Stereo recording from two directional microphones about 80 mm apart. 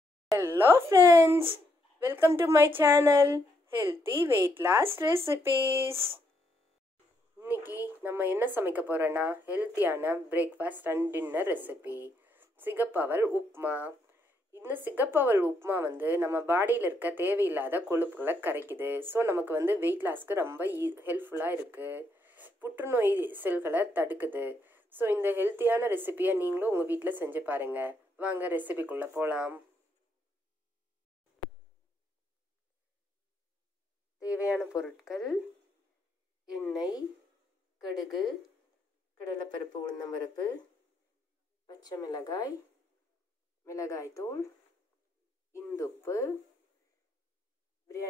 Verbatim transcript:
Hello friends, welcome to my channel Healthy Weight Loss Recipes. இன்னைக்கு நம்ம என்ன சமைக்க போறோம்னா ஹெல்த்தியான breakfast and dinner recipe சிகப்பவல் upma. இந்த சிகப்பவல் உப்புமா வந்து நம்ம பாடியில் இருக்க தேவையில்லாத கொழுப்புகளை கரைக்குது. ஸோ நமக்கு வந்து வெயிட் லாஸ்க்கு ரொம்ப ஹெல்ப்ஃபுல்லாக இருக்குது. புற்றுநோய் செல்களை தடுக்குது. ஸோ இந்த ஹெல்த்தியான ரெசிபியை நீங்களும் உங்கள் வீட்டில் செஞ்சு பாருங்கள். வாங்க ரெசிபிக்குள்ளே போகலாம். தேவையான பொருட்கள்: எண்ணெய், கடுகு, கடலைப்பருப்பு, உளுந்தம்பருப்பு, பச்சை மிளகாய், மிளகாய்த்தூள், இந்துப்பு, பிரியாணி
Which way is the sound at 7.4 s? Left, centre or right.
Right.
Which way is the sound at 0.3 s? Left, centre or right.
Right.